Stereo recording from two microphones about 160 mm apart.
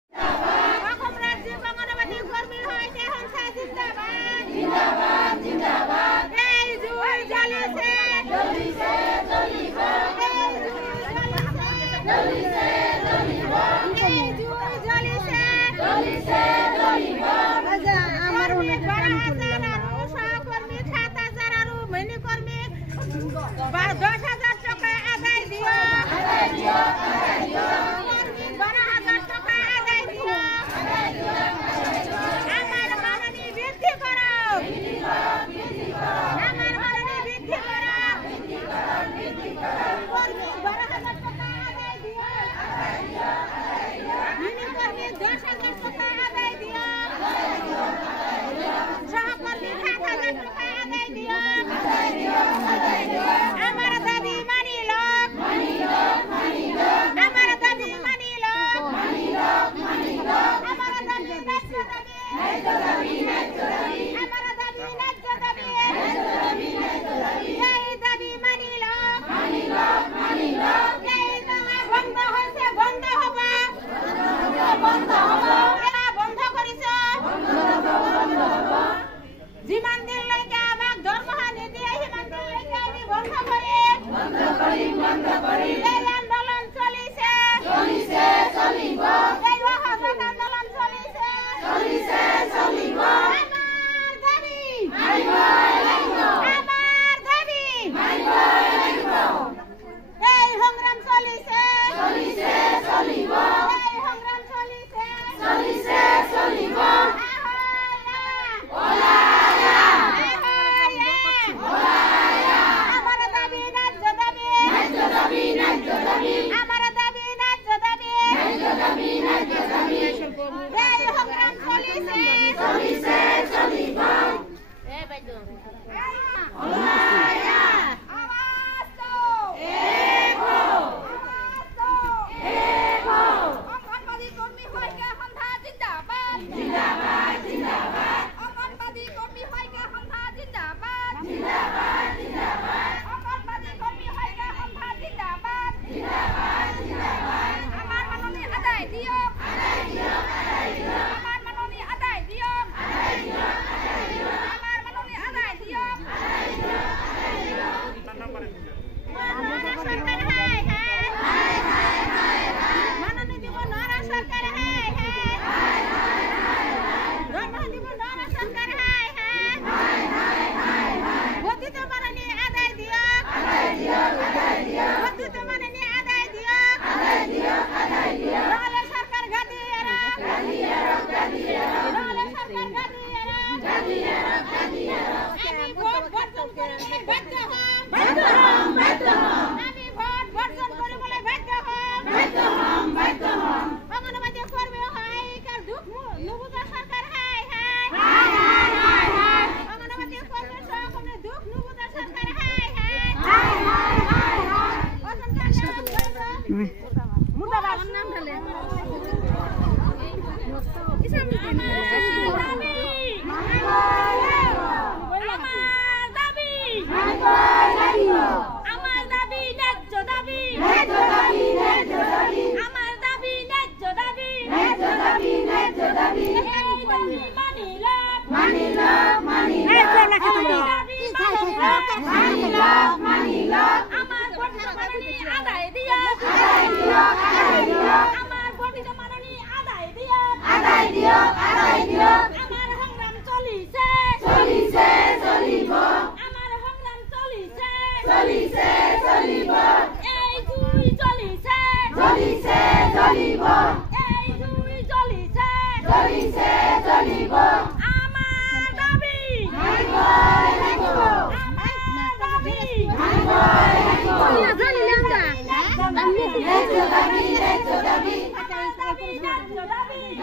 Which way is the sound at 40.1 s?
20° left (ahead or behind).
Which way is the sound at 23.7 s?
Centre (ahead or behind).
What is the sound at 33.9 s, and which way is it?
Children playing, 5° left (ahead or behind).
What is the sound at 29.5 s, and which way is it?
Children playing, centre (ahead or behind).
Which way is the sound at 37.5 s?
Centre (ahead or behind).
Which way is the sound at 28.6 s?
20° left (ahead or behind).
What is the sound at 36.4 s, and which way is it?
Chatter, 10° left (ahead or behind).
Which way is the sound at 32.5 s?
Centre (ahead or behind).